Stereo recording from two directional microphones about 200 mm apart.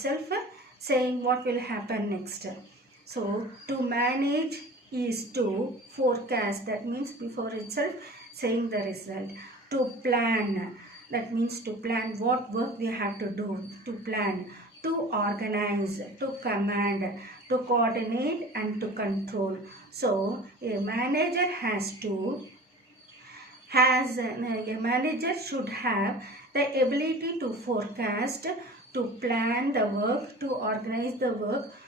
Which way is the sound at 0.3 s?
50° right (ahead or behind).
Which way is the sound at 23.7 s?
50° right (ahead or behind).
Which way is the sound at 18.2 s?
50° right (ahead or behind).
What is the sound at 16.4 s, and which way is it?
A woman's voice, 50° right (ahead or behind).